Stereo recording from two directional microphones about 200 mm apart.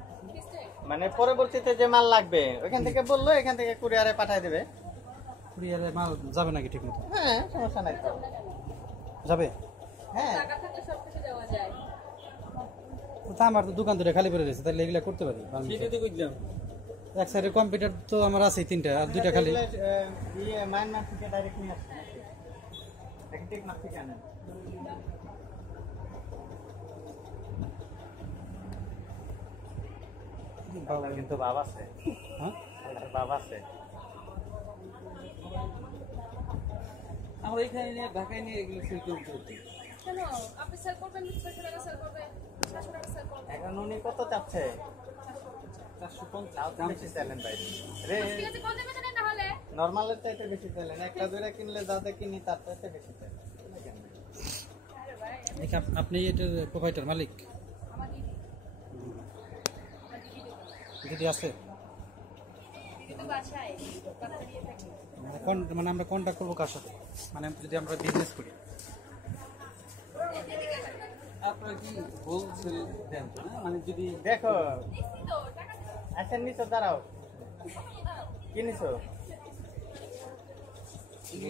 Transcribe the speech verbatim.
মানে পরবর্তীতে যে মাল লাগবে ওখান থেকে বললো এখান থেকে কুরিয়ারে পাঠিয়ে দেবে। কুরিয়ারে মাল যাবে নাকি ঠিক মতো? হ্যাঁ সমস্যা নাই, যাবে। হ্যাঁ টাকা থাকলে সব কিছু দেওয়া যায়। তো আমার তো দোকান ধরে খালি পড়ে রয়েছে, তাহলে এগুলা করতে পারি। সেটাই কইলাম, এক সাইডে কম্পিউটার তো আমার আছে তিনটা, আর দুইটা খালি এই মাইনমার থেকে ডাইরেক্ট নিয়ে আসছে নাকি টেক মার্ক থেকে আনেন? বাবা কিন্তু বাবা আছে। হ্যাঁ বাবা আছে। আমরা এখানে নিয়ে ঢাকায় নিয়ে এগুলো সেল করতে কেন? আপনি সেল করবেন, ছয়শো টাকা সেল করবেন, সাতশো টাকা সেল করবেন। এখন উনি কত চাচ্ছে? চারশো পঞ্চাশ দাম বেশি চাইলেন ভাই। রে ঠিক আছে কোন দেবেন না হলে নরমালের চাইতে বেশি চাইলেন। একটা দুইটা কিনলে যাতে কিনি তার চাইতে বেশি চাইলেন। আরে ভাই দেখি আপনি এটার প্রোভাইডার মালিক? আমার দিদি। দিদি আছে? দিদি বাসায় বাচ্চারিয়ে থাকে। কোন মানে আমরা কন্টাক্ট করব কার সাথে? মানে যদি আমরা বিজনেস করি আপনারা কি হোলসেল দেন না? মানে যদি দেখো আচ্ছা নিচে দাঁড়াও, কি নিছো?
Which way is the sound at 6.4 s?
45° right (ahead or behind).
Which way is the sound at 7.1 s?
20° right (ahead or behind).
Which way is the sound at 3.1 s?
5° left (ahead or behind).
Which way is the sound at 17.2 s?
35° right (ahead or behind).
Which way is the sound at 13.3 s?
35° right (ahead or behind).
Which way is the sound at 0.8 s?
25° right (ahead or behind).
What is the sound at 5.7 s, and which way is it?
Speech, 30° right (ahead or behind).